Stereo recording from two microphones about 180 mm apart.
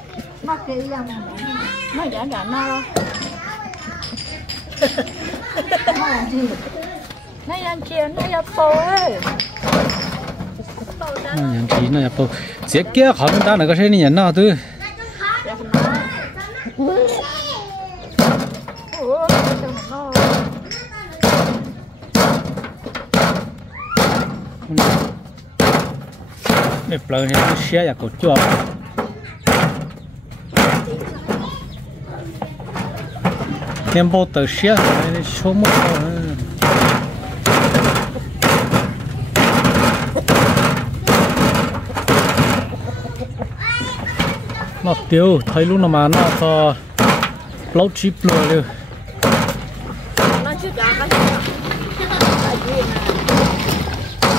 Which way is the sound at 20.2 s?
10° left (ahead or behind).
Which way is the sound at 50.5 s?
25° left (ahead or behind).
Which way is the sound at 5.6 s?
15° left (ahead or behind).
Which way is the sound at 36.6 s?
5° left (ahead or behind).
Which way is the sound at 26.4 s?
10° left (ahead or behind).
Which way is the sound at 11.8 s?
5° right (ahead or behind).